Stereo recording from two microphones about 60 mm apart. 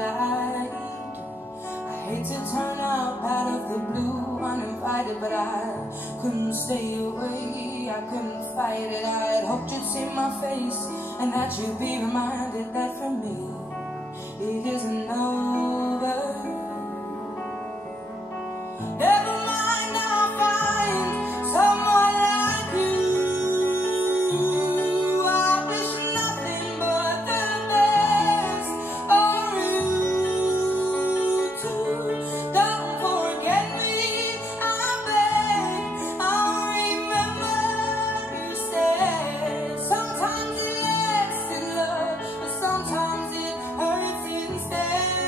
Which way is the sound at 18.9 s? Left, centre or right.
Left.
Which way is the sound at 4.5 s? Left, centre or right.
Left.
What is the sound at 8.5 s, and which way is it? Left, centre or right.
Music, left.